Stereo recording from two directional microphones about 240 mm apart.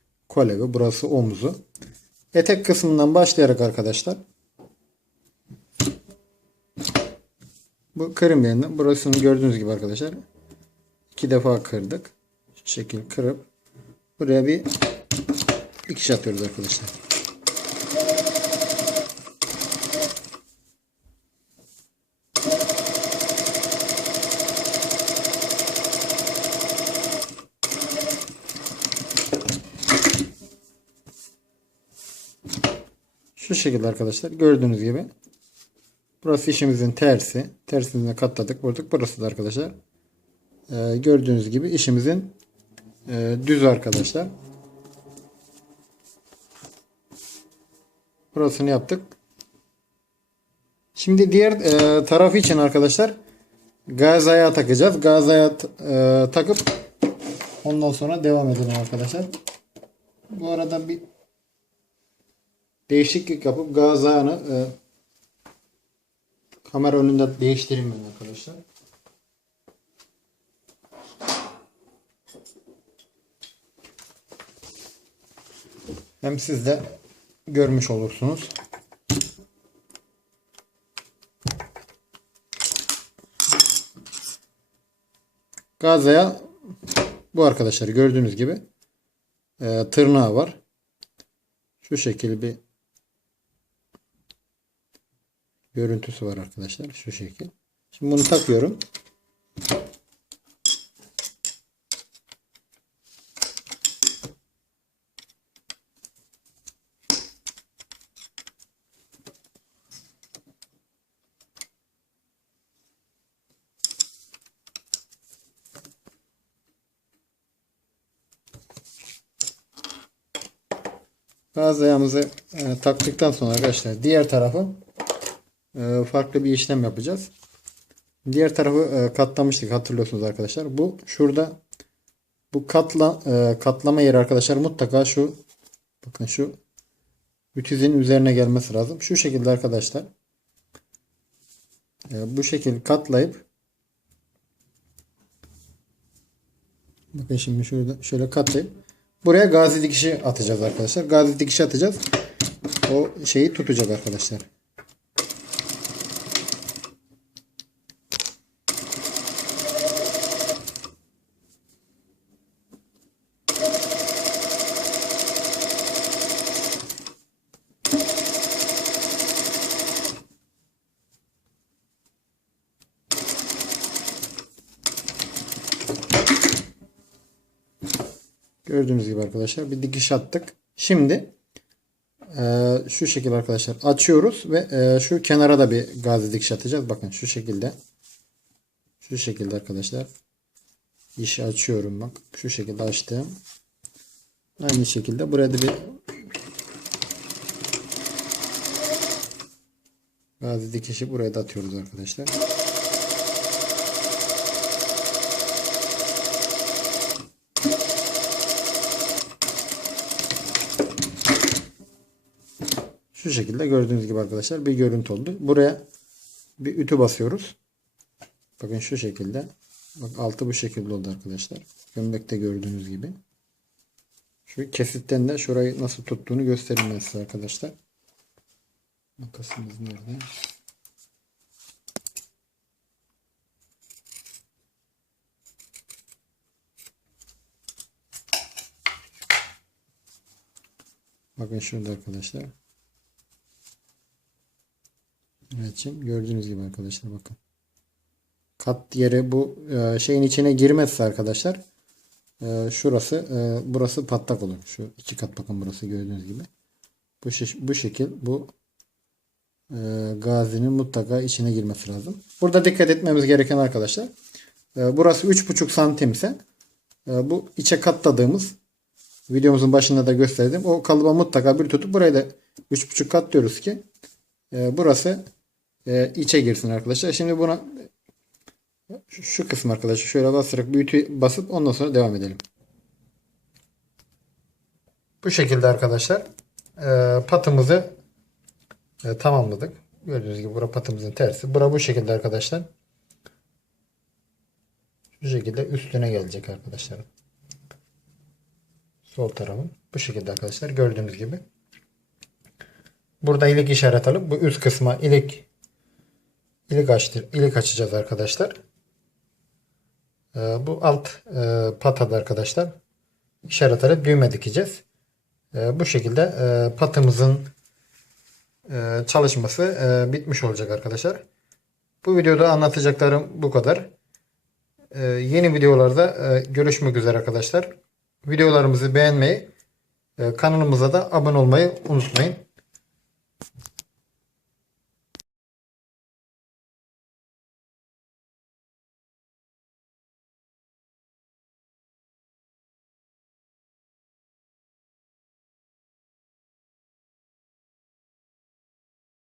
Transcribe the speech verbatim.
kolevi, burası omuzu. Etek kısmından başlayarak arkadaşlar bu kırım yerinden, burasını gördüğünüz gibi arkadaşlar iki defa kırdık. Şu şekil kırıp buraya bir dikiş atıyoruz arkadaşlar. Şu şekilde arkadaşlar gördüğünüz gibi burası işimizin tersi. Tersine katladık, vurduk. Burası da arkadaşlar e, gördüğünüz gibi işimizin e, düzü arkadaşlar. Burasını yaptık. Şimdi diğer e, tarafı için arkadaşlar gaz ayağı takacağız. Gaz ayağı e, takıp ondan sonra devam edelim arkadaşlar. Bu arada bir değişiklik yapıp gaz ayağını e, kamera önünde değiştireyim ben arkadaşlar. Hem siz de görmüş olursunuz. Gaz ayağı bu arkadaşlar, gördüğünüz gibi e, tırnağı var. Şu şekil bir görüntüsü var arkadaşlar. Şu şekil. Şimdi bunu takıyorum. Gaz ayağımızı e, taktıktan sonra arkadaşlar diğer tarafı e, farklı bir işlem yapacağız. Diğer tarafı e, katlamıştık, hatırlıyorsunuz arkadaşlar. Bu şurada bu katla e, katlama yeri arkadaşlar mutlaka şu, bakın şu ütüzün üzerine gelmesi lazım. Şu şekilde arkadaşlar e, bu şekilde katlayıp, bakın şimdi şurada şöyle katlayıp buraya gazi dikişi atacağız arkadaşlar. Gazi dikişi atacağız. O şeyi tutacak arkadaşlar. Gördüğünüz gibi arkadaşlar bir dikiş attık. Şimdi Ee, şu şekilde arkadaşlar açıyoruz ve e, şu kenara da bir gazi dikiş atacağız. Bakın şu şekilde. Şu şekilde arkadaşlar. İşi açıyorum bak. Şu şekilde açtım. Aynı şekilde buraya da bir gazi dikişi buraya da atıyoruz arkadaşlar. Şu şekilde gördüğünüz gibi arkadaşlar bir görüntü oldu. Buraya bir ütü basıyoruz. Bakın şu şekilde. Bak altı bu şekilde oldu arkadaşlar. Gömlekte gördüğünüz gibi. Şu kesitten de şurayı nasıl tuttuğunu göstereyim ben size arkadaşlar. Makasımız nerede? Bakın şurada arkadaşlar. Evet, gördüğünüz gibi arkadaşlar bakın. Kat yeri bu şeyin içine girmezse arkadaşlar şurası burası patlak olur. Şu iki kat bakın burası gördüğünüz gibi. Bu, bu şekil bu gazinin mutlaka içine girmesi lazım. Burada dikkat etmemiz gereken arkadaşlar. Burası üç buçuk santim ise bu içe katladığımız videomuzun başında da gösterdim. O kalıba mutlaka bir tutup burayı da üç buçuk katlıyoruz ki burası içe girsin arkadaşlar. Şimdi buna şu kısım arkadaşlar şöyle basarak bir ütü basıp ondan sonra devam edelim. Bu şekilde arkadaşlar patımızı tamamladık. Gördüğünüz gibi bura patımızın tersi. Bura bu şekilde arkadaşlar. Şu şekilde üstüne gelecek arkadaşlar. Sol tarafın. Bu şekilde arkadaşlar gördüğünüz gibi. Burada ilik işaret alıp bu üst kısma ilik ilik açtır, ilik açacağız arkadaşlar. Ee, bu alt e, patada arkadaşlar işaret alıp düğme dikeceğiz. Ee, bu şekilde e, patımızın e, çalışması e, bitmiş olacak arkadaşlar. Bu videoda anlatacaklarım bu kadar. E, yeni videolarda e, görüşmek üzere arkadaşlar. Videolarımızı beğenmeyi, e, kanalımıza da abone olmayı unutmayın.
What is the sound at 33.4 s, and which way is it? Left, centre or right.
Speech, centre.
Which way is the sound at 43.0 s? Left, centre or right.
Centre.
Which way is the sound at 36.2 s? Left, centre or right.
Centre.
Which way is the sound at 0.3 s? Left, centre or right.
Centre.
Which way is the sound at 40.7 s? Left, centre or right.
Right.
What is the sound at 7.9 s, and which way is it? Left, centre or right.
Speech, centre.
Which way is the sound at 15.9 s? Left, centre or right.
Centre.